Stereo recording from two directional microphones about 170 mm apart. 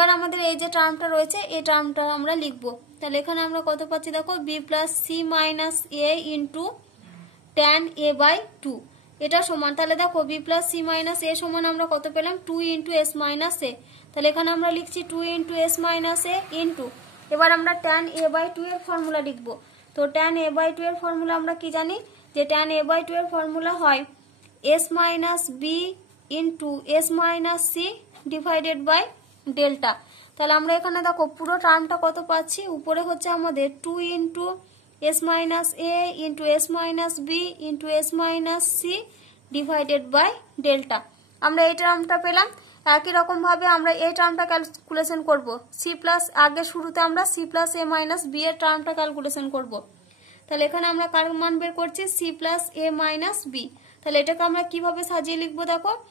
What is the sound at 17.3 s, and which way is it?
A woman's voice, 10° left (ahead or behind).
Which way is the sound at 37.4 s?
45° left (ahead or behind).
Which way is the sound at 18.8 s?
30° left (ahead or behind).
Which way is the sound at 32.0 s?
40° left (ahead or behind).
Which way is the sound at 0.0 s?
30° left (ahead or behind).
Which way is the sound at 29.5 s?
25° left (ahead or behind).